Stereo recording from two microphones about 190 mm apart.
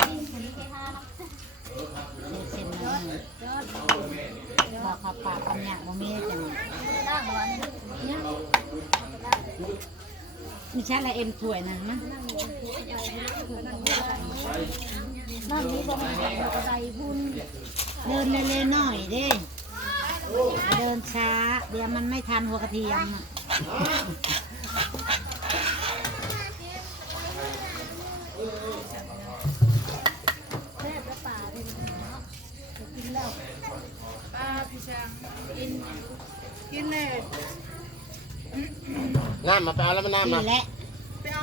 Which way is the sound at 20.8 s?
35° right (ahead or behind).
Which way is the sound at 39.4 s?
25° left (ahead or behind).